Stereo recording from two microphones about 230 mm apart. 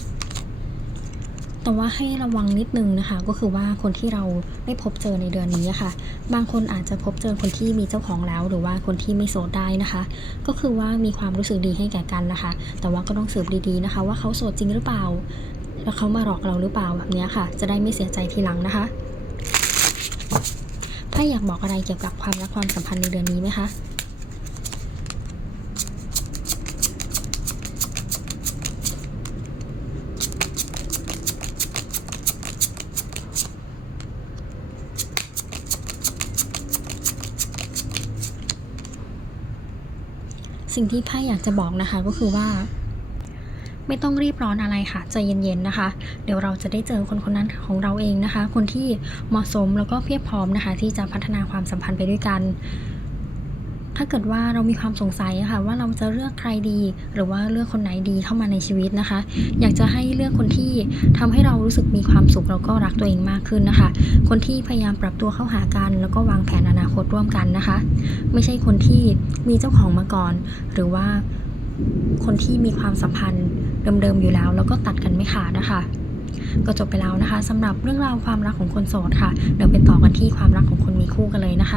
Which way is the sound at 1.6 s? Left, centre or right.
Centre.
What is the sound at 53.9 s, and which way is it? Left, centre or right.
A woman's voice, centre.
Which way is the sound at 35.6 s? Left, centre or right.
Right.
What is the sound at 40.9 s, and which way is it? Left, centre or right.
A woman's voice, right.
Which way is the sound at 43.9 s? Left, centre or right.
Centre.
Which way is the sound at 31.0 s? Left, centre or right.
Right.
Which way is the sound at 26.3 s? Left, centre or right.
Right.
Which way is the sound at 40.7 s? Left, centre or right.
Centre.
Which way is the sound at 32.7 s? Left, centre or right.
Right.